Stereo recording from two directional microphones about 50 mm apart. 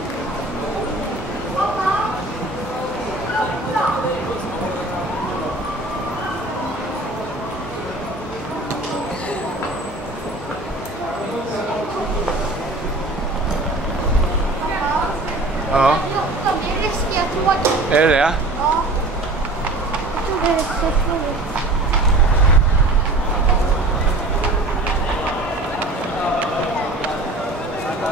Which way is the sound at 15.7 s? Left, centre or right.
Right.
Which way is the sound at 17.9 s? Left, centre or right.
Right.